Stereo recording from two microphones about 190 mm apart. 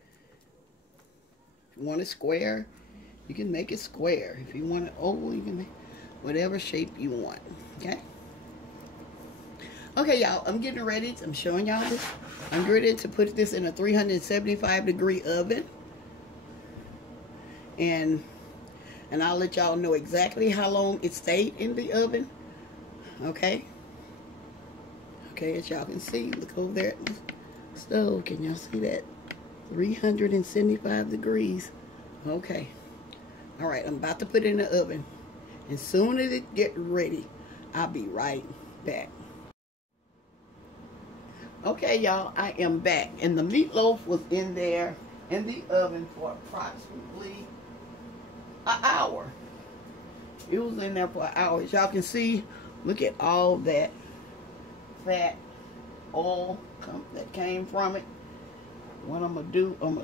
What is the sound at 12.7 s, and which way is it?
Speech, 60° left (ahead or behind).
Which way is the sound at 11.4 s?
45° left (ahead or behind).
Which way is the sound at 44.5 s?
10° left (ahead or behind).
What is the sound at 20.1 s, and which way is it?
Speech, 55° left (ahead or behind).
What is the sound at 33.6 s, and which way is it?
Speech, 55° left (ahead or behind).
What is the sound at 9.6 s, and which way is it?
A woman's voice, 60° left (ahead or behind).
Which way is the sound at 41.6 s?
50° left (ahead or behind).